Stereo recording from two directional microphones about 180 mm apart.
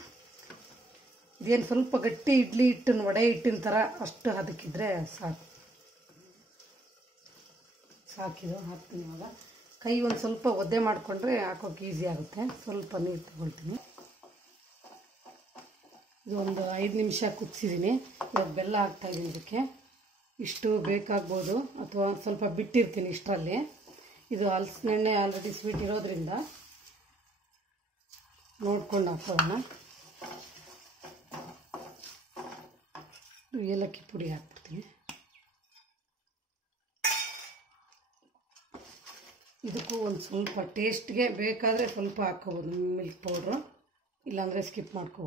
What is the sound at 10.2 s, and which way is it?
Speech, 20° right (ahead or behind).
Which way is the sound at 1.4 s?
15° right (ahead or behind).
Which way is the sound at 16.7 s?
40° right (ahead or behind).